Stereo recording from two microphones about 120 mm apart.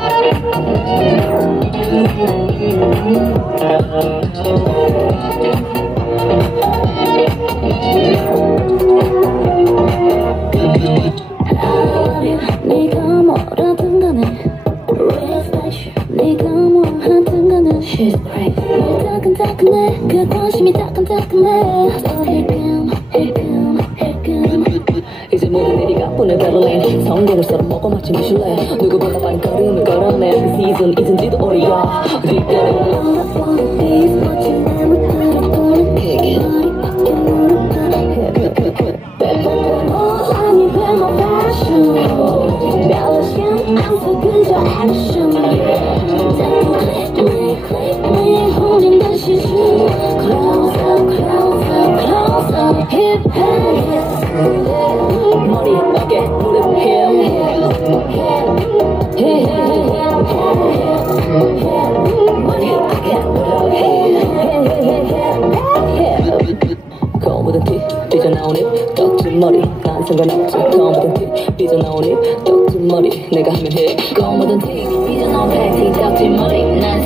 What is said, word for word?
네가 뭐라든 간에 refresh 네가 뭐 하든 간에 she's great 따끈따끈해 그 관심이 따끈따끈해 또 힐끔 힐끔 힐끔 이제 모두 내리 가뿐해 베를린 성공을 서로 먹어 마치 미슐랭 누구보다 빠른 걸음을 걸어내 그 시즌 잊은지도 오래야 뒷걸음 Please 멋진 내 못들어 보는 머리 밖에 무릎 아니 be my passion embellishing I'm so good your action 자꾸 click me click me 홀린 듯이 close up close up close up hip hop 머리 어깨 무릎 hip hip hip 머리 어깨 무릎 hip hip 거울보단 티 삐져나온 입 떡진 머리 난 상관없지 거울보단 티 삐져나온 입 떡진 머리 내가 하면 해 거울보단 티 삐져나온 팬티 떡진 머리 난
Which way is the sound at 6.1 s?
Centre (ahead or behind).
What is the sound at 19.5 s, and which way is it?
Speech, centre (ahead or behind).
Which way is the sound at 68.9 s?
Centre (ahead or behind).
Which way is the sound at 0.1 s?
Centre (ahead or behind).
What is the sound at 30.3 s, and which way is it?
Music, 50° left (ahead or behind).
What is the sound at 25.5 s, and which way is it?
Music, centre (ahead or behind).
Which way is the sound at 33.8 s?
Centre (ahead or behind).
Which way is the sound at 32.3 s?
Centre (ahead or behind).